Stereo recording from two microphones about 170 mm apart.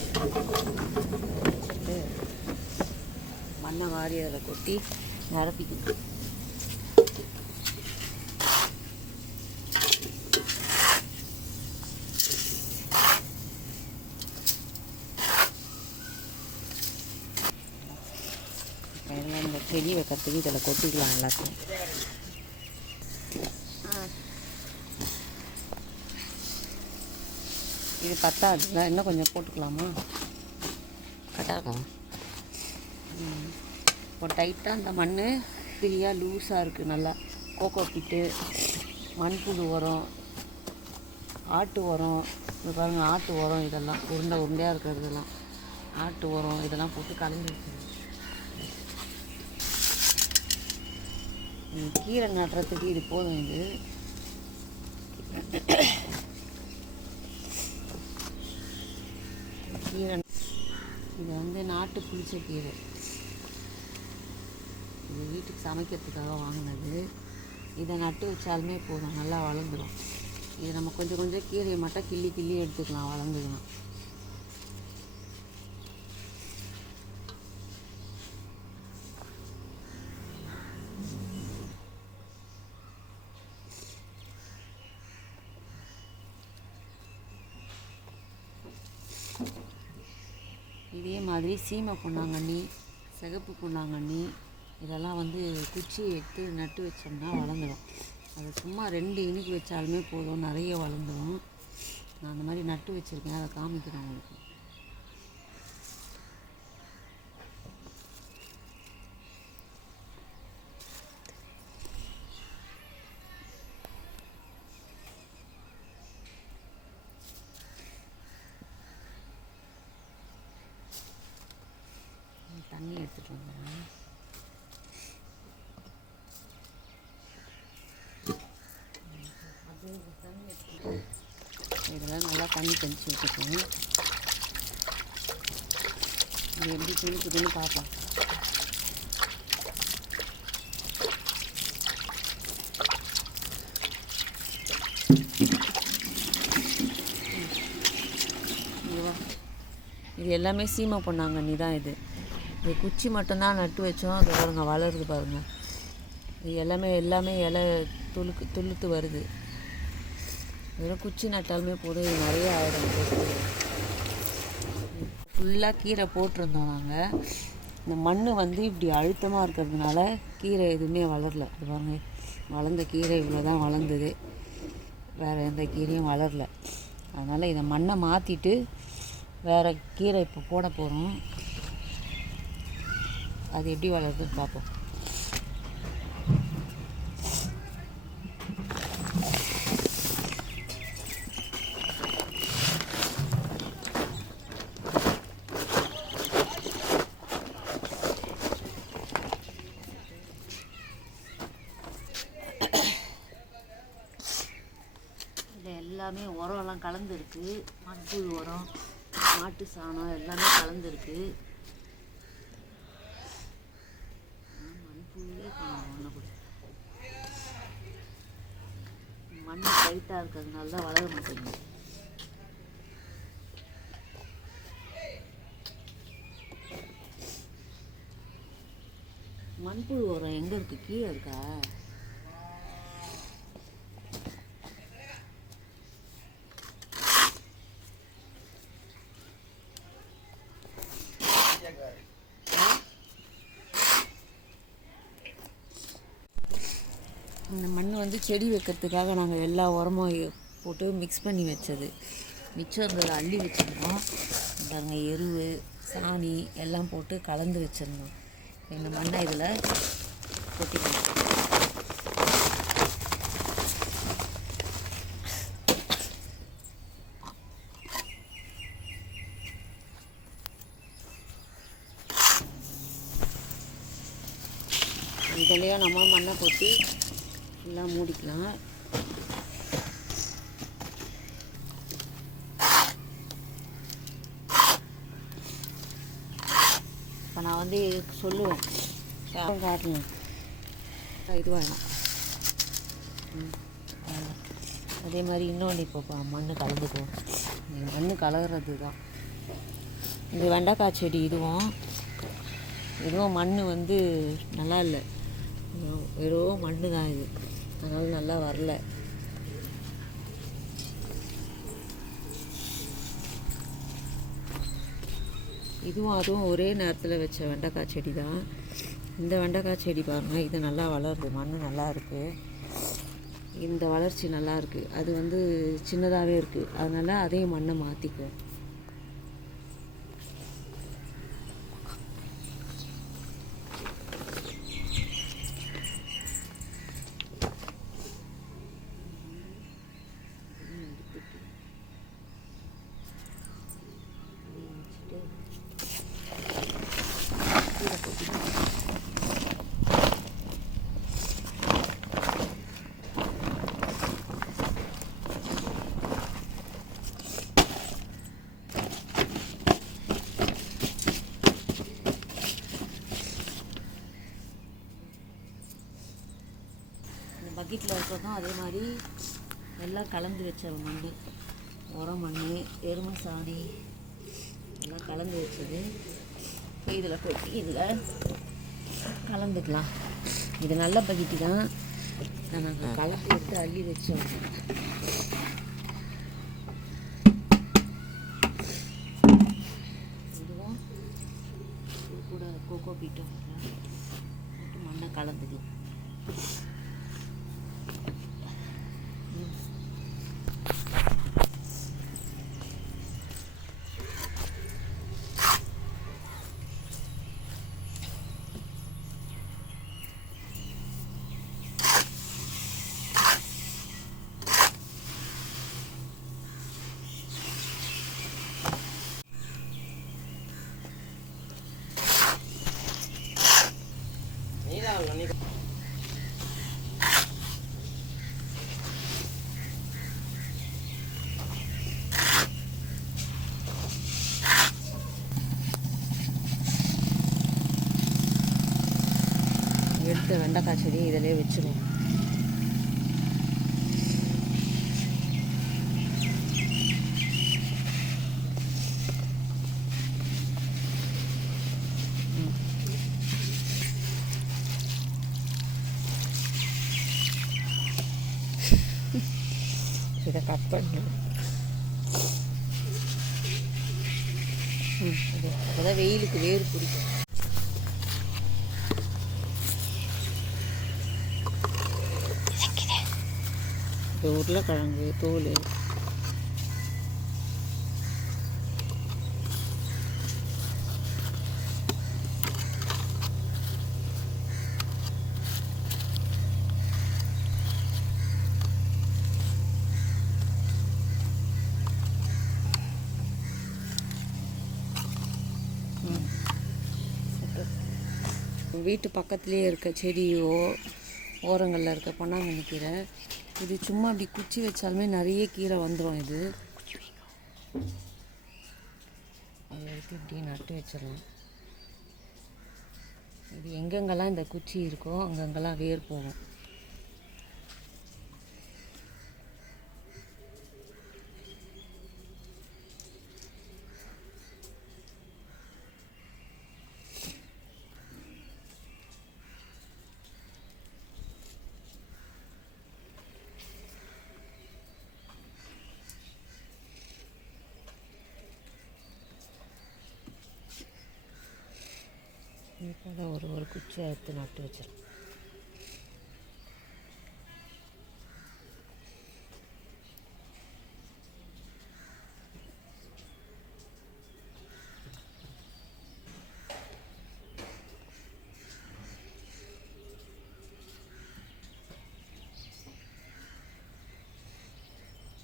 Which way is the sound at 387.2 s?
40° right (ahead or behind).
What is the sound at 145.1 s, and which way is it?
Water, 40° right (ahead or behind).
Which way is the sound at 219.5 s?
15° right (ahead or behind).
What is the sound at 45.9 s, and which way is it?
Speech, 55° right (ahead or behind).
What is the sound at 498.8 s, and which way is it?
Speech, 60° right (ahead or behind).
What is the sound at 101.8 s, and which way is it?
Speech, 50° right (ahead or behind).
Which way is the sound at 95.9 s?
60° right (ahead or behind).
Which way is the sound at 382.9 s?
55° right (ahead or behind).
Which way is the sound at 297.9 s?
55° right (ahead or behind).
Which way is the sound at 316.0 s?
45° left (ahead or behind).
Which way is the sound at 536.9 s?
70° right (ahead or behind).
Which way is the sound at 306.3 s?
50° left (ahead or behind).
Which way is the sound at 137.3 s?
30° right (ahead or behind).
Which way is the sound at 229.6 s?
40° right (ahead or behind).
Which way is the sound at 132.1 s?
25° right (ahead or behind).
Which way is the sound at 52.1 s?
45° right (ahead or behind).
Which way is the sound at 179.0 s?
35° right (ahead or behind).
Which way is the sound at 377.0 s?
55° right (ahead or behind).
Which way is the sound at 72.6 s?
25° right (ahead or behind).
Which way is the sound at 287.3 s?
40° right (ahead or behind).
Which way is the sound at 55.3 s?
45° right (ahead or behind).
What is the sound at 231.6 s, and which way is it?
Speech, 15° right (ahead or behind).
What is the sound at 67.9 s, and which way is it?
Speech, 35° right (ahead or behind).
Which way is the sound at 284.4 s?
15° right (ahead or behind).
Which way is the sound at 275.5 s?
50° left (ahead or behind).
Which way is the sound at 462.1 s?
35° right (ahead or behind).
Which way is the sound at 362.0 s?
50° right (ahead or behind).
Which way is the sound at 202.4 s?
40° right (ahead or behind).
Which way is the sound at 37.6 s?
45° right (ahead or behind).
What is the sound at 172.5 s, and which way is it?
Speech, 50° right (ahead or behind).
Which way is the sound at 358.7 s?
50° right (ahead or behind).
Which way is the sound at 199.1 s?
25° left (ahead or behind).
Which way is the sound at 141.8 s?
30° right (ahead or behind).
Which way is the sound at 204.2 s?
20° right (ahead or behind).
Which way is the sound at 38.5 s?
50° right (ahead or behind).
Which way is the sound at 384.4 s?
65° right (ahead or behind).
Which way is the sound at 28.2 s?
50° right (ahead or behind).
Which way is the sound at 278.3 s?
50° left (ahead or behind).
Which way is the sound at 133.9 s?
25° right (ahead or behind).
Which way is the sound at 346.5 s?
25° right (ahead or behind).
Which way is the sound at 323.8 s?
55° left (ahead or behind).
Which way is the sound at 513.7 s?
65° right (ahead or behind).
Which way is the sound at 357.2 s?
35° right (ahead or behind).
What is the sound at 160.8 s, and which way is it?
Speech, 25° left (ahead or behind).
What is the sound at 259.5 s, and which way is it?
Speech, 20° right (ahead or behind).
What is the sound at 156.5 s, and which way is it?
Speech, 25° left (ahead or behind).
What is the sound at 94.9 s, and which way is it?
Speech, 35° right (ahead or behind).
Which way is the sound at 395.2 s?
50° right (ahead or behind).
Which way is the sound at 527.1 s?
65° right (ahead or behind).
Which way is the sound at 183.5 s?
50° right (ahead or behind).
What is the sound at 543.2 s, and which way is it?
Speech, 55° right (ahead or behind).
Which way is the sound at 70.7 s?
55° right (ahead or behind).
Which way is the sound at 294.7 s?
45° right (ahead or behind).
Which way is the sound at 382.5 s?
70° right (ahead or behind).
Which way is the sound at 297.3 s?
40° right (ahead or behind).